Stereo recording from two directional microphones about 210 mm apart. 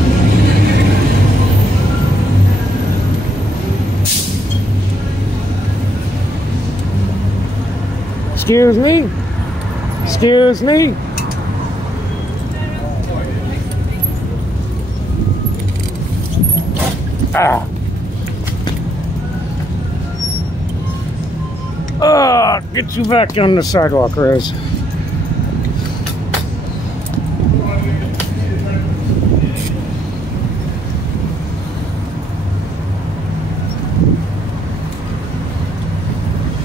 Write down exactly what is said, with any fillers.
Excuse me. Excuse me. Ah. Ah, get you back on the sidewalk, Rose.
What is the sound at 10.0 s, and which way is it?
Speech, 15° left (ahead or behind).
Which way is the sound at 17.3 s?
10° left (ahead or behind).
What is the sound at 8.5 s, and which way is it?
Speech, 15° left (ahead or behind).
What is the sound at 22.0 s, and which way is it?
Speech, 15° left (ahead or behind).